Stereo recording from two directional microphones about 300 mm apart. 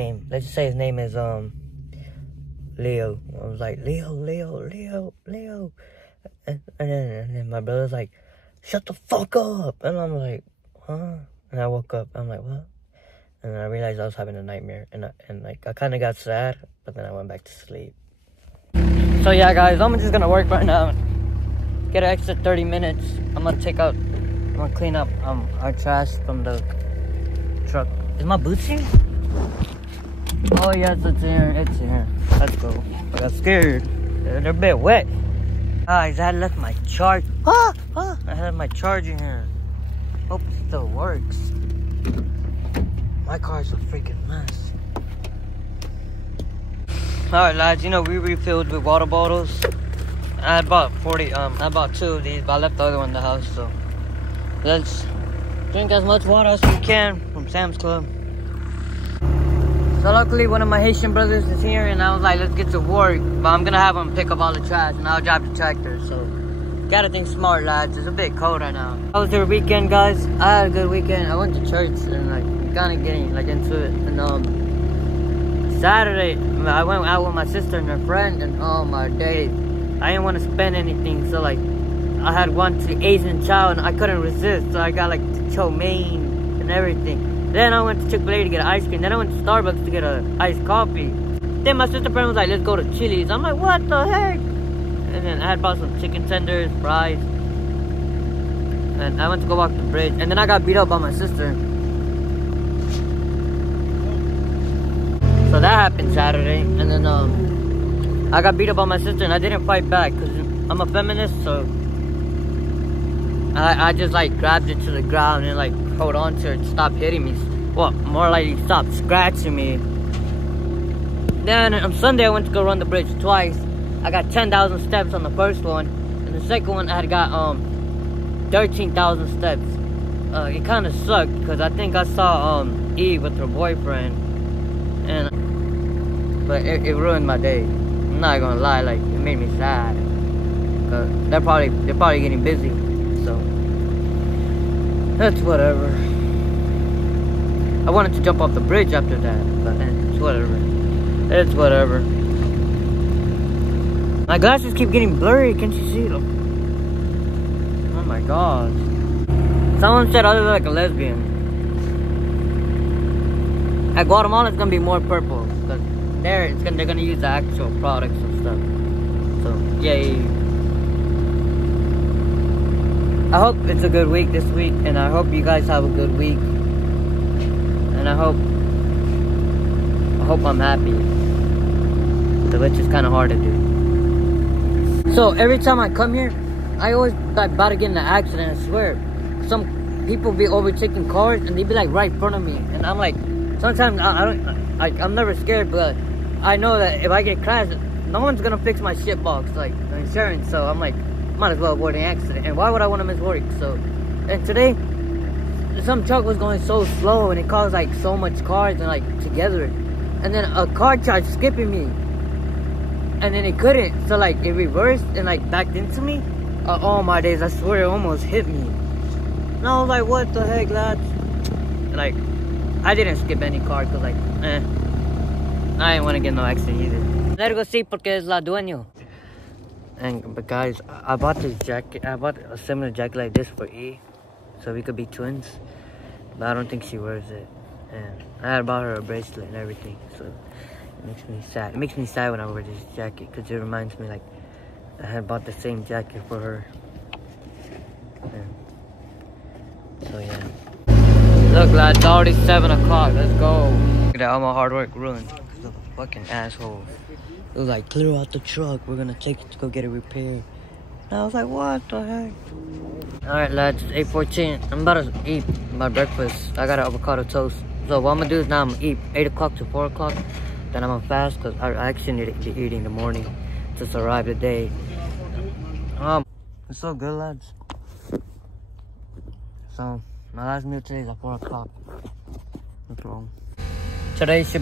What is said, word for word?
Let's just say his name is um Leo. I was like, Leo, Leo, Leo, Leo. And, and, then, and then my brother's like, shut the fuck up. And I'm like, huh? And I woke up. I'm like, what? And I realized I was having a nightmare. And, I, and like, I kind of got sad. But then I went back to sleep. So yeah, guys, I'm just going to work right now. Get an extra thirty minutes. I'm going to take out, I'm going to clean up um our trash from the truck. Is my boots here? Oh, yes, it's here. It's here. Let's go. I got scared. They're, they're a bit wet. Guys, I left my charge. Ah, ah, I had my charger here. Hope it still works. My car's a freaking mess. Alright, lads, you know, we refilled with water bottles. I bought forty, um, I bought two of these, but I left the other one in the house, so. Let's drink as much water as we can from Sam's Club. So luckily, one of my Haitian brothers is here, and I was like, let's get to work. But I'm gonna have him pick up all the trash, and I'll drive the tractor, so. Gotta think smart, lads. It's a bit cold right now. How was your weekend, guys? I had a good weekend. I went to church, and like, kind of getting like into it. And um, Saturday, I went out with my sister and her friend, and oh my days, I didn't want to spend anything. So like, I had one to Asian chow, and I couldn't resist. So I got like the chow mein and everything. Then I went to Chick-fil-A to get ice cream. Then I went to Starbucks to get a iced coffee. Then my sister friend was like, let's go to Chili's. I'm like, what the heck? And then I had bought some chicken tenders, fries. And I went to go walk the bridge. And then I got beat up by my sister. So that happened Saturday. And then um, I got beat up by my sister, and I didn't fight back because I'm a feminist. So I, I just like grabbed it to the ground and like hold on to it and stop hitting me. Well, more likely stop scratching me. Then on Sunday I went to go run the bridge twice. I got ten thousand steps on the first one, and the second one I had got um thirteen thousand steps. Uh, it kind of sucked because I think I saw um Eve with her boyfriend, and but it, it ruined my day. I'm not gonna lie, like it made me sad. Cause they're probably they're probably getting busy, so that's whatever. I wanted to jump off the bridge after that, but it's whatever. It's whatever. My glasses keep getting blurry. Can't you see them? Oh my god. Someone said I look like a lesbian. At Guatemala, it's gonna be more purple because there, it's gonna they're gonna use the actual products and stuff. So yay! I hope it's a good week this week, and I hope you guys have a good week. And I hope, I hope I'm happy. Which is kind of hard to do. So every time I come here, I always like about to get in an accident. I swear, some people be overtaking cars and they be like right in front of me, and I'm like, sometimes I, I don't, like I'm never scared, but I know that if I get crashed, no one's gonna fix my shit box, like the insurance. So I'm like, might as well avoid an accident. And why would I want to miss work? So, and today, some truck was going so slow and it caused like so much cars and like together, and then a car tried skipping me. And then it couldn't, so like it reversed and like backed into me. Uh, oh my days, I swear it almost hit me. And I was like, what the heck, lads? Like, I didn't skip any car because like, eh, I didn't want to get no accident either. Let go see porque es la dueño. And but guys, I bought this jacket. I bought a similar jacket like this for E, so we could be twins. But I don't think she wears it. And I had bought her a bracelet and everything, so. It makes me sad. It makes me sad when I wear this jacket because it reminds me like I had bought the same jacket for her. Yeah. So yeah. Look, lads, it's already seven o'clock. Let's go. Look at that, all my hard work ruined. Look, fucking asshole. It was like, clear out the truck. We're gonna take it to go get it repaired. And I was like, what the heck? Alright, lads, it's eight fourteen. I'm about to eat my breakfast. I got an avocado toast. So what I'm gonna do is now I'm gonna eat eight o'clock to four o'clock. Then I'm gonna fast because I actually need to eat in the morning to survive the day. Um, it's so good, lads. So my last meal today is at four o'clock. What's wrong? Today should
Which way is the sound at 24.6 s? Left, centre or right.
Centre.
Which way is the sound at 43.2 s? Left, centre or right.
Centre.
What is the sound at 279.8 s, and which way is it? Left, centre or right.
Speech, centre.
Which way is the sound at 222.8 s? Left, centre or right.
Centre.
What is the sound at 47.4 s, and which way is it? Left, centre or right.
Speech, centre.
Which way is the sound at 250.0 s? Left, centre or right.
Centre.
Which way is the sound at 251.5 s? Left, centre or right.
Centre.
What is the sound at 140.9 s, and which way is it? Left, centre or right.
Speech, centre.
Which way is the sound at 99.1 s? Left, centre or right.
Centre.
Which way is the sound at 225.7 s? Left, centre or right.
Centre.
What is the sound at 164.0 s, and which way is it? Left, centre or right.
Speech, centre.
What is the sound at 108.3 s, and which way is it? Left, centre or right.
Speech, centre.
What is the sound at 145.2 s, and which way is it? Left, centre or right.
Speech, centre.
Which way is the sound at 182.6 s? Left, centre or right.
Centre.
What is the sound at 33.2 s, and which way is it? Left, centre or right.
Speech, centre.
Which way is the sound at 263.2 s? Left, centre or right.
Centre.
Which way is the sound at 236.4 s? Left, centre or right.
Centre.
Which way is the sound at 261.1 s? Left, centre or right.
Centre.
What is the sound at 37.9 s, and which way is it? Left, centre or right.
Speech, centre.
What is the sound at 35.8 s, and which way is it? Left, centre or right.
Speech, centre.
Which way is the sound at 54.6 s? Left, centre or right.
Centre.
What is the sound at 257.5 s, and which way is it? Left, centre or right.
Speech, centre.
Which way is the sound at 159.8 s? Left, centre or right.
Centre.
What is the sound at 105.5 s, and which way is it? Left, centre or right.
Speech, centre.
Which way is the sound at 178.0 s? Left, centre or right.
Centre.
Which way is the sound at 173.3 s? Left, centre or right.
Centre.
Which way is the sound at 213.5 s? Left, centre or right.
Centre.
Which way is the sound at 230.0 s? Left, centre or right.
Centre.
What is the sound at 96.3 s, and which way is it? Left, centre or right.
Speech, centre.